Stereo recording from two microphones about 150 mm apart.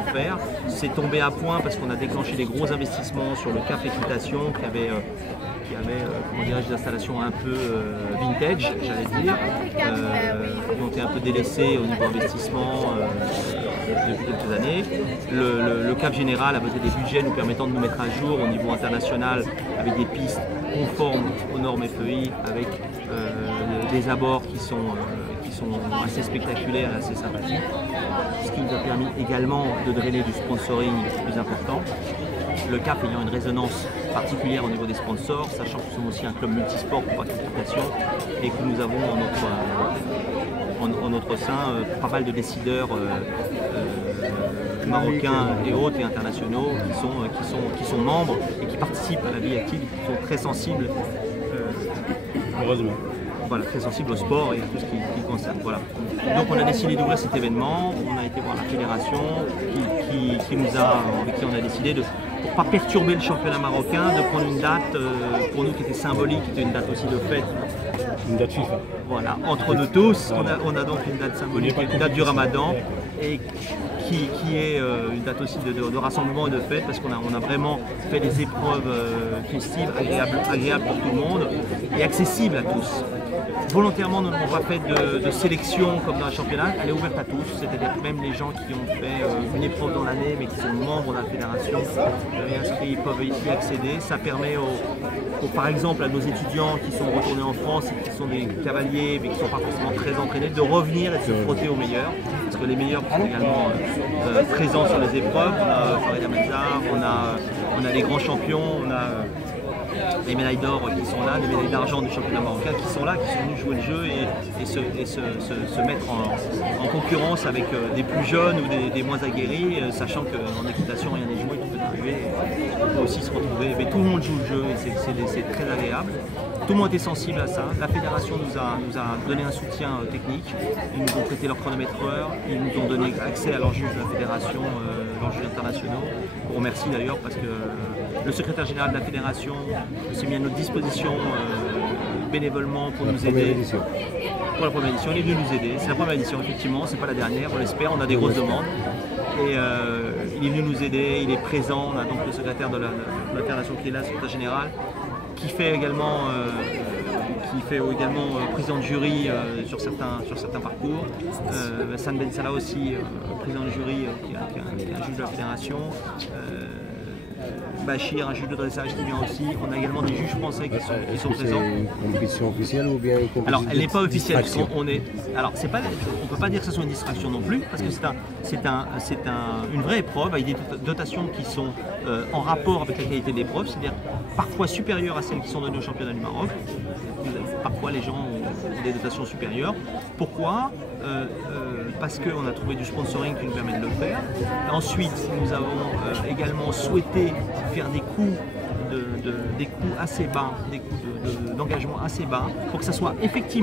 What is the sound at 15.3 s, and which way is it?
Speech, centre (ahead or behind).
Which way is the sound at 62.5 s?
5° right (ahead or behind).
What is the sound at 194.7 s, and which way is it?
Speech, centre (ahead or behind).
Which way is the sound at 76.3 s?
Centre (ahead or behind).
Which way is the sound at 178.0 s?
10° right (ahead or behind).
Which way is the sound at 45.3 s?
5° right (ahead or behind).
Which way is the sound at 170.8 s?
Centre (ahead or behind).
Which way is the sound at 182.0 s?
5° right (ahead or behind).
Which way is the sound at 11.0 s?
Centre (ahead or behind).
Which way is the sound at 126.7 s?
5° right (ahead or behind).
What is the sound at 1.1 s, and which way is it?
Speech, 5° right (ahead or behind).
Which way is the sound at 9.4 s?
75° right (ahead or behind).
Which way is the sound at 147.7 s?
5° right (ahead or behind).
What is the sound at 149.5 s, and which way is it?
A man's voice, 5° right (ahead or behind).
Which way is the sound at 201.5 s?
Centre (ahead or behind).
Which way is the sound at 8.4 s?
Centre (ahead or behind).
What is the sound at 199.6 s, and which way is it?
Speech, centre (ahead or behind).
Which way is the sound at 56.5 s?
5° right (ahead or behind).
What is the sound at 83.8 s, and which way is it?
Speech, 5° right (ahead or behind).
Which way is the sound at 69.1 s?
Centre (ahead or behind).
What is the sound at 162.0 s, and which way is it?
Speech, centre (ahead or behind).